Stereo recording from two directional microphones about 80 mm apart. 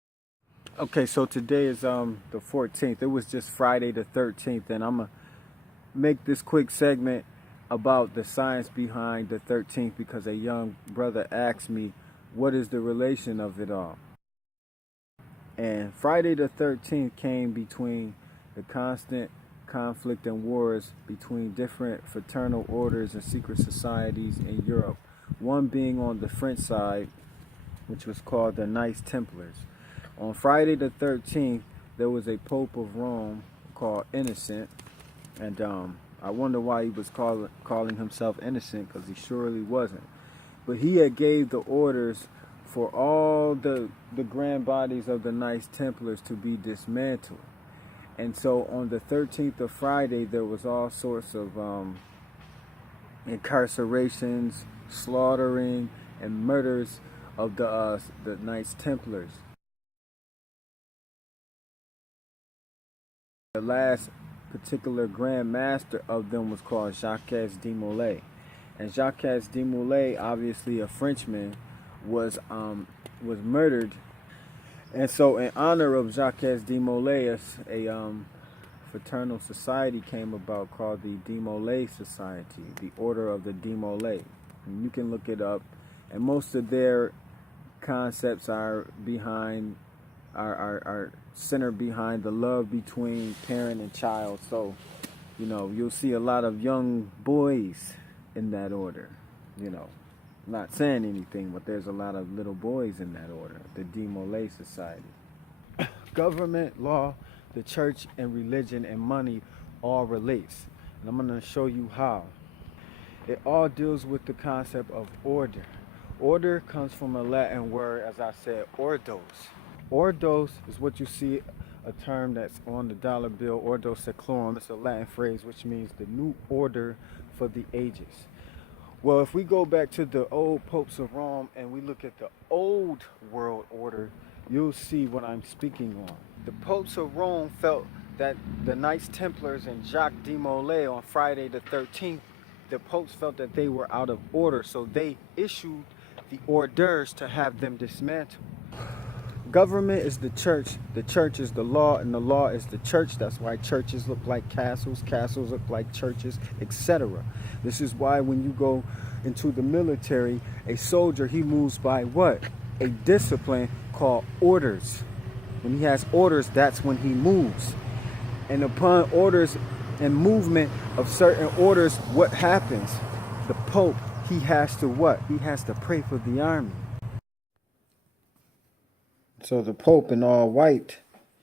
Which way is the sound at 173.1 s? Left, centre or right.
Right.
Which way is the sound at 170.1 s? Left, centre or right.
Left.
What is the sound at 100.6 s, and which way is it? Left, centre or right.
Speech, left.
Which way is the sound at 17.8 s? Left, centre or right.
Left.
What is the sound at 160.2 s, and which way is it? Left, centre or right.
Speech, left.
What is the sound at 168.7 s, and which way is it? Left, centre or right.
Speech, left.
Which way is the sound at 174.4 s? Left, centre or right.
Left.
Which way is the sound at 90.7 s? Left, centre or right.
Left.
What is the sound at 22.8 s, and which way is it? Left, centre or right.
Speech, left.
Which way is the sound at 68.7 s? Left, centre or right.
Centre.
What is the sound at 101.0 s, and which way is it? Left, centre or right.
Speech, left.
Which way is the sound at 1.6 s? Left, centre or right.
Left.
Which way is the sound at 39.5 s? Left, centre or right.
Left.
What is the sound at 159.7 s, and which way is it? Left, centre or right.
Speech, centre.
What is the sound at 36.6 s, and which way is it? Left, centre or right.
Speech, left.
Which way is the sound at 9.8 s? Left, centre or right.
Left.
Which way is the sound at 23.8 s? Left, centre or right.
Left.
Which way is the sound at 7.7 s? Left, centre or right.
Left.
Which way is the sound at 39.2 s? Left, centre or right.
Centre.